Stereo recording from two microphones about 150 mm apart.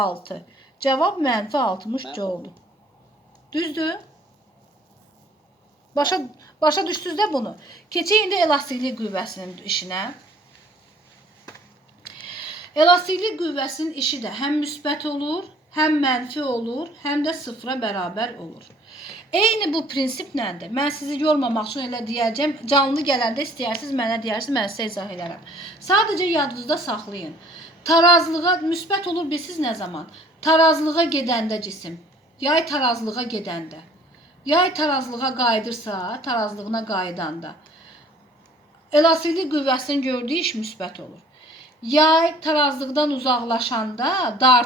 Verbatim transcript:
altı. Cavab mənfi altmış jouldur. Düzdür? Başa, başa düşdünüz də bunu. Keçək indi elastiklik qüvvəsinin işinə. Elastiklik qüvvəsinin işi də həm müsbət olur, həm mənfi olur, həm də sıfıra bərabər olur. Eyni bu prinsiplədir. Mən sizi yormamaq üçün elə deyəcəm. Canlı gələndə istəyirsiniz, mənə deyərsiniz, mən sizə izah edərəm. Sadəcə yadınızda saxlayın. Tarazlığa müsbət olur, bilirsiniz nə zaman? Tarazlığa gedəndə cisim, yay tarazlığa gedəndə, yay tarazlığa qayıdırsa, tarazlığına qayıdanda, elastiklik qüvvəsinin gördüyü iş müsbət olur. Yay tarazlıqdan uzaqlaşanda, dar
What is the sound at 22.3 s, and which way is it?
A woman's voice, 30° left (ahead or behind).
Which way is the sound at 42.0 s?
25° left (ahead or behind).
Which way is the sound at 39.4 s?
35° left (ahead or behind).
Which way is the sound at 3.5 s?
35° left (ahead or behind).